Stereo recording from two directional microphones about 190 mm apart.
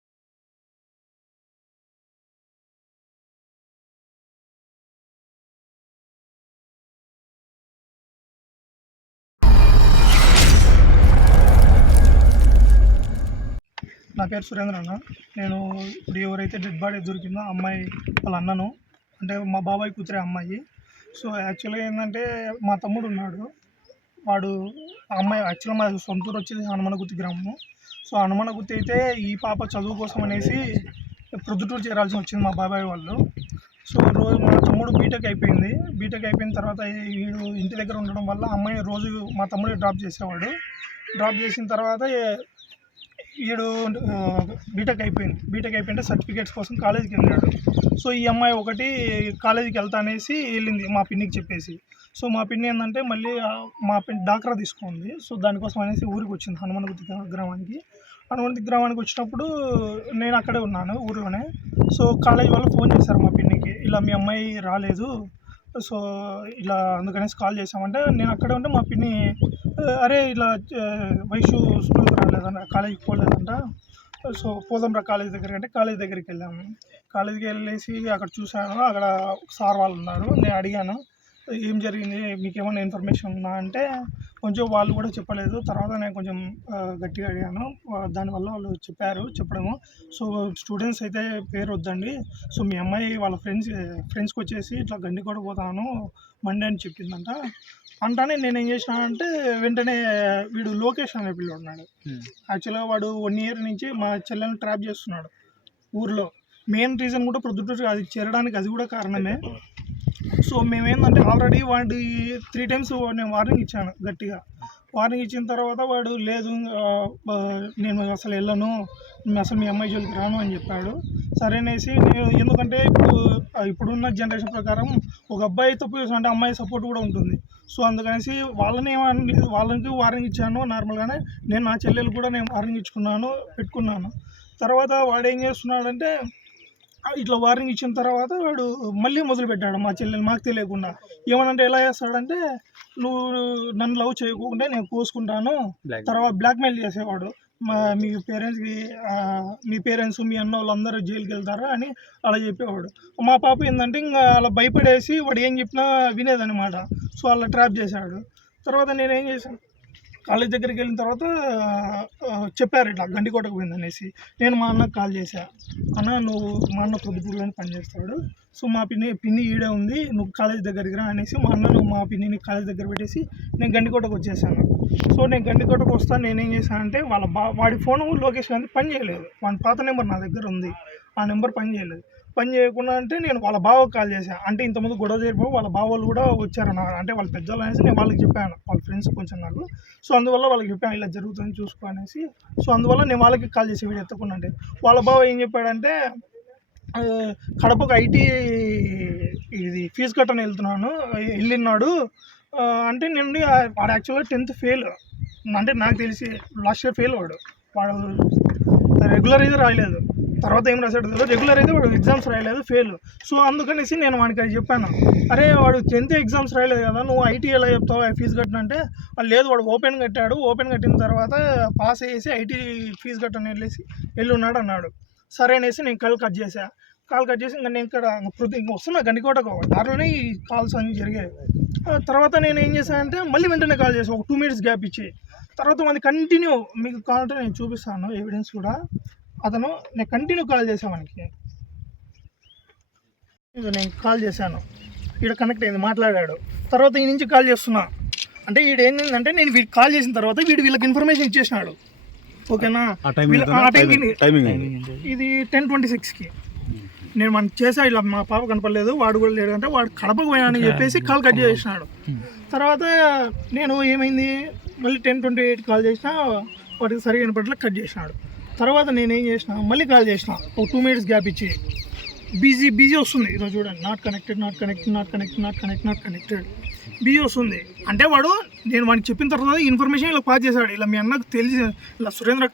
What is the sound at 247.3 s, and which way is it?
A man's voice, 20° right (ahead or behind).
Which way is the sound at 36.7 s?
10° left (ahead or behind).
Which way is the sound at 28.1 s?
10° left (ahead or behind).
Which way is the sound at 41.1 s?
20° left (ahead or behind).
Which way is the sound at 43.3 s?
15° left (ahead or behind).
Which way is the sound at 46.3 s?
15° left (ahead or behind).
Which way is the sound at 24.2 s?
10° left (ahead or behind).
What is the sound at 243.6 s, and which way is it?
Speech, 15° right (ahead or behind).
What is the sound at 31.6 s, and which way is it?
A man's voice, 15° left (ahead or behind).